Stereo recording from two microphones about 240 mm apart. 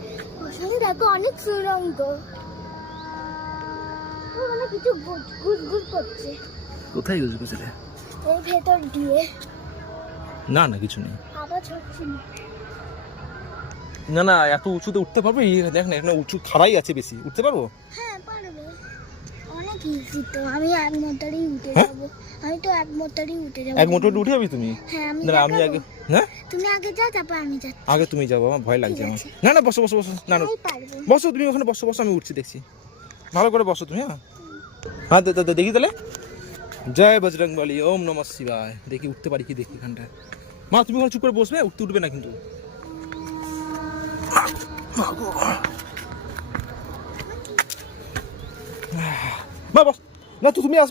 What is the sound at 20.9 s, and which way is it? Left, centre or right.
A child's voice, centre.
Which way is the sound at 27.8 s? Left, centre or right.
Left.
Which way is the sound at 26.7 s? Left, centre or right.
Left.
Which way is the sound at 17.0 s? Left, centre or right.
Left.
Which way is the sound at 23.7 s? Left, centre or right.
Left.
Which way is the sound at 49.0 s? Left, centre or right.
Left.